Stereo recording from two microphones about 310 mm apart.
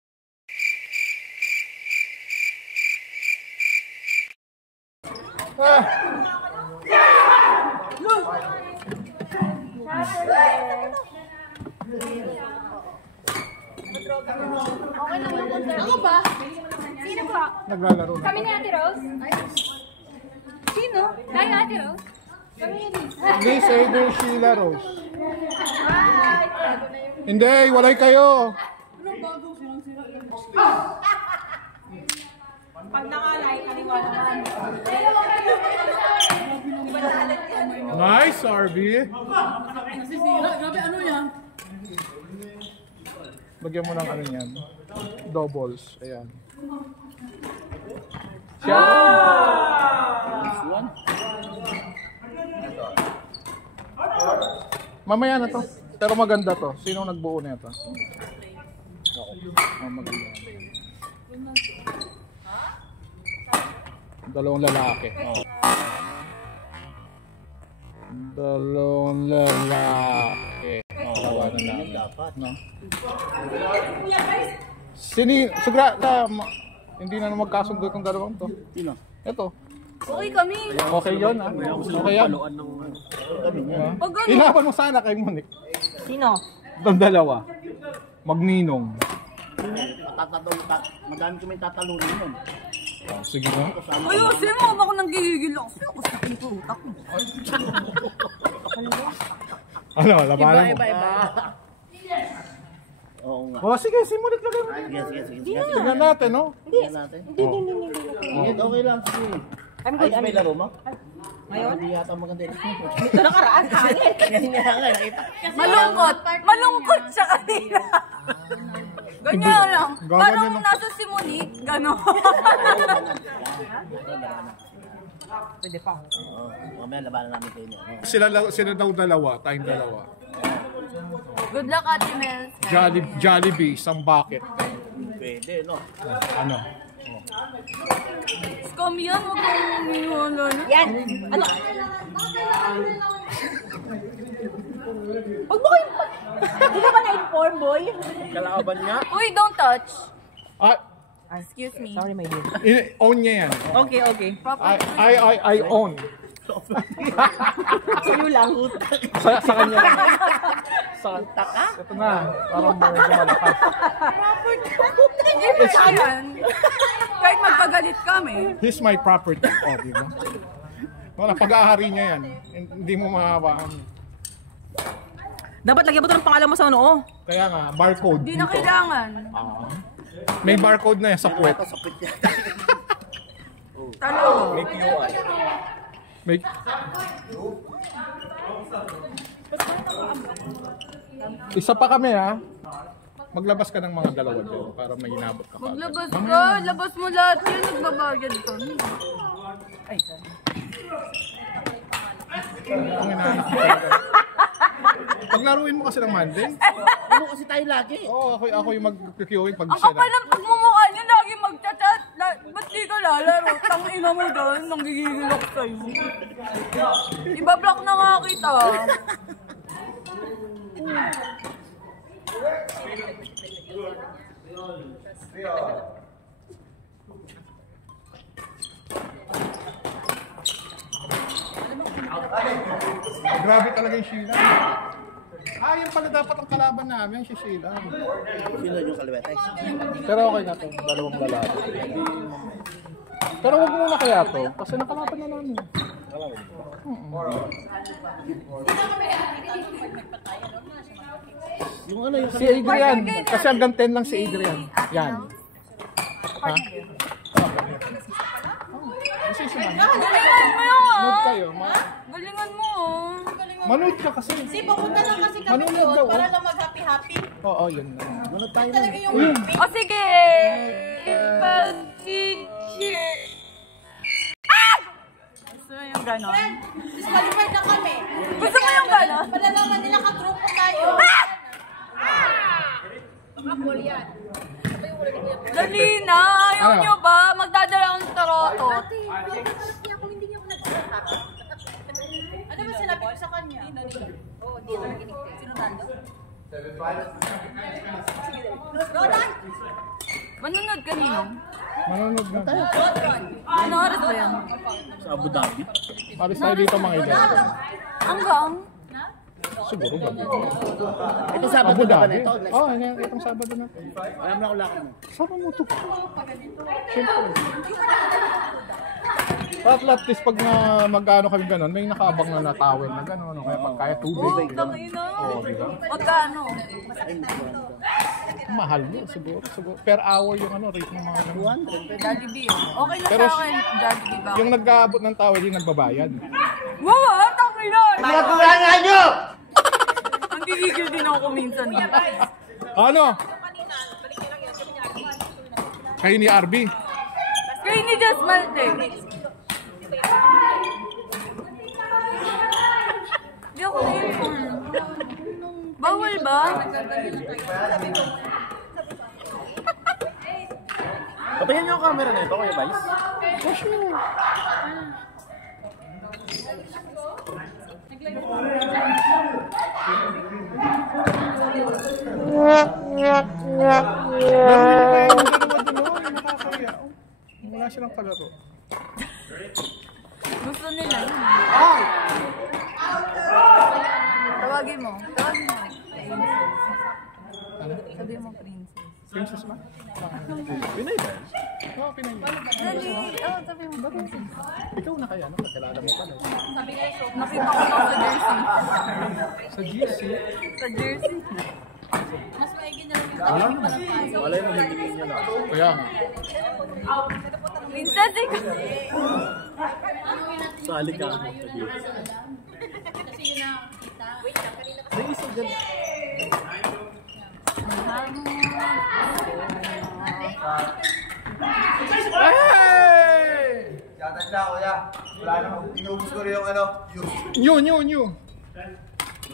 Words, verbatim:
Okay lang yung ako ba? Sino ba? Naglalaro na. Kami ni Ate Rose? Sino? Tayo Ate Rose? Kami ni Miss Eder Sheila Rose. Hi! Hindi, walay kayo. Anong bago? Sinang-sira lang. Pag nakalay, kaliwangan. Nice, Arby. Nasisira. Grabe, ano yan? Bagyan mo ng ano yan. Doubles. Ayan. Siya. One. Mamaya na to. Pero maganda to. Sino nagbuo na ito? Ako. Oh, maganda. Dalawang lalaki. Oh. Dalawang lalaki. Oh, na lang dapat, no? Sini, sugra, uh, hindi na magkasundo itong dalawang to. Sino? Ito. Okay kami. Okay yun, ha? Okay yan. Ilaban mo sana kay Monique. Sino? Itong dalawa. Magninong. Madami kami tatalunin yun. Oh, sige na. Ayusin mo, ako nang gigigil ako. Sino ko sa akin ito utak mo? Ano, labanan mo? Iba, iba, iba. Oo nga. Oh, sige, si Monique lagay mo. Sige, sige, sige. Tignan natin, no? Hindi, hindi, hindi, hindi. Okay lang, sige. I'm good. Ayos may laro mo? Ngayon? Hindi yata maganda ito. Ito nakaraan, hangin. Kasi nga nga, nakita. Malungkot. Malungkot siya kanina. Ganyan lang. Parang nasa si Monique, gano'n. Pwede pa. Oo. Mamaya labanan namin kayo niya. Sila, sila daw dalawa, tayong dalawa. Good luck, Ate Mel. Jolly, Jollibee, isang bucket. Pwede, no? Ano? Scam yan, huwag kang miniwala na. Yan! Ano? Huwag mo kayo... Hindi ka ba na-inform, boy? Kalaban nga? Uy, don't touch. Ah... Excuse me. Sorry, my dear. Own niya yan. Okay, okay. I, I, I, I own. Sa'yo lang. Sa, sa kanya lang. Sa taka? Ito na. Parang may malakas. Hindi mo yan. Kahit magpagalit kami. He's my property. Oh, diba? Wala, pag-aahari niya yan. Hindi mo mahawakan. Dapat lagyan mo ito ng pangalan mo sa ano, oh. Kaya nga, barcode. Hindi na kailangan. Ah. May barcode na yan sa puwet. Talo. May Q I. May... Isa pa kami, ha? Maglabas ka ng mga dalawa dyan para may inabot ka. Maglabas ka. Mamaya. Labas mo lahat yun. Nagbabayad ko. Ay, sorry. Ang inaanap ko. Paglaruin mo kasi ng Monday. Ano kasi tayo lagi? Oo, ako, ako yung mag-queuing pag siya. Ang kapal ng pagmumukha niya, lagi mag-chat-chat. Ba't di ka lalaro? Tangina mo doon, nanggigigil ako sa'yo. Ibablock na nga kita. Grabe talaga yung Sheila. Ah, yun pala dapat ang kalaban namin, si Sheila. Sino yung kalibetay? Pero okay na to, dalawang lalaki. Pero huwag muna kaya to, kasi nakalaban na namin. Nakalaban mo? Yung ano yung si Adrian, kasi hanggang ten lang si Adrian. Yan. Ha? Kasi si Manood. Galingan mo yun! Manood kayo. Galingan mo. Manood ka kasi. Si papunta lang kasi kami doon para lang mag-happy-happy. Oo, yun na. Manood tayo. Talaga yung happy. O sige! Pag-teacher! Ah! Gusto mo yung gano'n? Disqualified na kami. Gusto mo yung gano'n? Malalaman nila ka-grupo tayo. Ah! Makakul yan. Dali na! Ayaw nyo ba? Magdadala akong tarotot. Hindi niyo ako nagsasabi. Ano ba sinabi ko sa kanya? Oo, hindi na nakinig. Sino nando? seven five? Rodan! Manunod kanino? Manunod na. Ano oras ba yan? Sa Abu Dhabi? Paris tayo dito mga idol. Hanggang? Siguro ba? Ito Sabado ba na ito? Oo, itong Sabado na. Alam na ko lang mo. Saan mo ito? Siyempre. At at least pag na mag-ano kami gano'n, may nakaabang na natawin na gano'n. Kaya pag kaya tubig. Oo, di ba? Magkano? Mahal mo siguro. Per hour yung ano, rate ng mga gano'n. Jollibee. Okay na sa akin, Jollibee ba? Yung nag-aabot ng tawid, yung nagbabayad. Wow, ah! Takay na! Matulangan nyo! Ang gigigil din ako minsan. Ano? Kayo ni Arby? Kayo ni Jasmalte. Hindi ako na-inform. Bawal ba? Patayin niyo ang camera na ito, Kuya Vice. Oh, sure. Wala silang kalaro. Gusto nila yun. Ay! Tawagin mo. Tawagin mo. Sabi mo princess. Princess ba? Pinay ba? Oo, Pinay ba? Dali. Oo, sabi mo princess. Ikaw na kaya, no? Kakilala mo ka na. Nakita ko lang sa jersey. Sa jersey? Sa jersey. Mas maigin na lang yung tayo. Wala yung mahimigin niya lang. Kaya nga. Princess, ikaw. Sali ka mo. Kasi yun na kita. Wait lang, kanina kasi. May isa dyan. Hey! Yatanda ko ya. Wala na. Inubos ko rin yung ano. New, new, new.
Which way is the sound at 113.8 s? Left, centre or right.
Right.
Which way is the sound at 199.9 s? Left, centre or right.
Centre.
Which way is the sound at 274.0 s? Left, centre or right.
Centre.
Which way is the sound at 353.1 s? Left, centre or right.
Centre.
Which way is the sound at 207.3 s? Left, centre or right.
Right.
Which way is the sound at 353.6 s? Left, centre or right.
Centre.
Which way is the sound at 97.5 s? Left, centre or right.
Centre.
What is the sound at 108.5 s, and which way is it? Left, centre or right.
Speech, right.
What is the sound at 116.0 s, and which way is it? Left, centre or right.
A woman's voice, centre.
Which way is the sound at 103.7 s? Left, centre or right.
Centre.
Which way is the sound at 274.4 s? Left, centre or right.
Centre.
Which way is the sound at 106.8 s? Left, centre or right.
Centre.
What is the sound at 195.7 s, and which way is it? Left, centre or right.
Speech, centre.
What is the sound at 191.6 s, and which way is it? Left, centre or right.
A woman's voice, centre.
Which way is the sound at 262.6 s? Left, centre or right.
Centre.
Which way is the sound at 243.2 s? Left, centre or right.
Centre.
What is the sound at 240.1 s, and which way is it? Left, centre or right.
Speech, centre.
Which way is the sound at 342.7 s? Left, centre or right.
Centre.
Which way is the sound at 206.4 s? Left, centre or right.
Centre.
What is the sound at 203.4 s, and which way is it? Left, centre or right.
Snicker, centre.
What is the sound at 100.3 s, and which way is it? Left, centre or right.
Speech, right.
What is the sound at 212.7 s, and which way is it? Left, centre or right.
A woman's voice, centre.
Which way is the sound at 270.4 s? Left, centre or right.
Right.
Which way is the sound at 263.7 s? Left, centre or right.
Left.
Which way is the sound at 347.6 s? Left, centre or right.
Centre.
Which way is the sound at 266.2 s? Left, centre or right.
Right.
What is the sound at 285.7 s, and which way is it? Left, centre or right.
Speech, centre.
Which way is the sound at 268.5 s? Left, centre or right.
Right.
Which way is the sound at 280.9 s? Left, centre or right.
Centre.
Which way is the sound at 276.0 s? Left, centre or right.
Centre.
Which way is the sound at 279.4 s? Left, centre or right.
Right.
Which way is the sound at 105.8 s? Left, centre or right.
Centre.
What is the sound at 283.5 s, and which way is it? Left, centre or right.
A woman's voice, right.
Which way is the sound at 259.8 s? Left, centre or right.
Right.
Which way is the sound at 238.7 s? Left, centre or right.
Right.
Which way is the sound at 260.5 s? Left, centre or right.
Centre.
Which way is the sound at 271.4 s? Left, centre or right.
Centre.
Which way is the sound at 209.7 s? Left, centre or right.
Centre.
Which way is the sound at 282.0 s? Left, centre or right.
Right.